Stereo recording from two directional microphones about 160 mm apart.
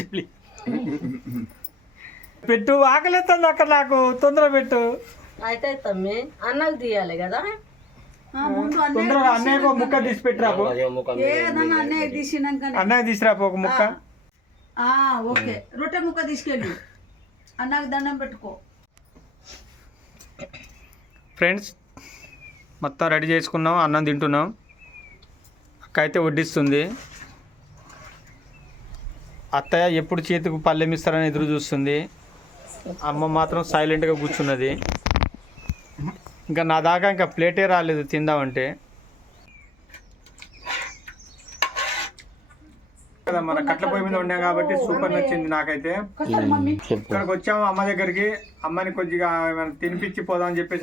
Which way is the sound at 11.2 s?
50° right (ahead or behind).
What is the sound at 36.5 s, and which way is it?
A man's voice, centre (ahead or behind).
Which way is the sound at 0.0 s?
10° left (ahead or behind).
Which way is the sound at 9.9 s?
15° left (ahead or behind).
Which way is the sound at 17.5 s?
40° left (ahead or behind).